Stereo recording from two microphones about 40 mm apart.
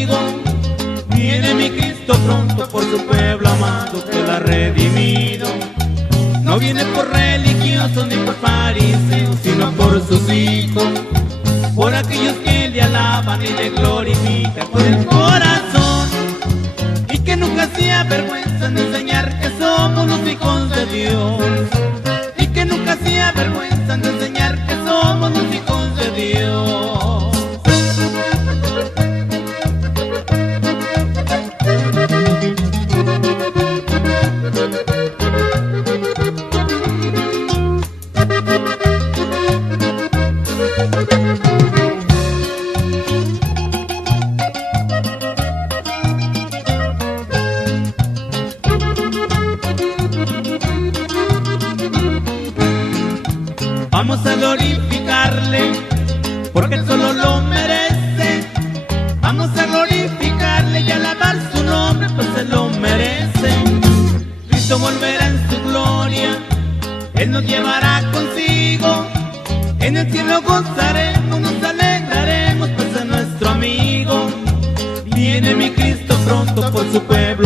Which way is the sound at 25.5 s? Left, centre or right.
Centre.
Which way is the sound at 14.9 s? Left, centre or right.
Left.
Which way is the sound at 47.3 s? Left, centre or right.
Centre.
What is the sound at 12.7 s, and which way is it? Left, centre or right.
Music, left.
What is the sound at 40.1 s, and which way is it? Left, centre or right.
Music, left.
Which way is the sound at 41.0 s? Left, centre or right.
Centre.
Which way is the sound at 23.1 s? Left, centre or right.
Left.